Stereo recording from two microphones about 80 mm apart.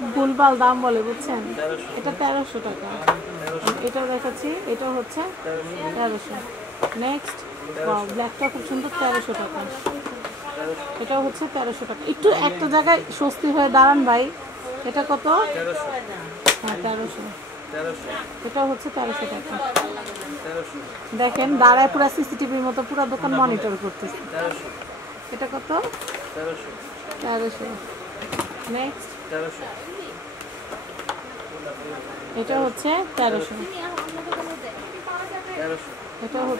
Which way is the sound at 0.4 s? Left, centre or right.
Right.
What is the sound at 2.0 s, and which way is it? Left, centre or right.
Speech, right.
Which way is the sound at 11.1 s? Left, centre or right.
Right.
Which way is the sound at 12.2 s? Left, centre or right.
Right.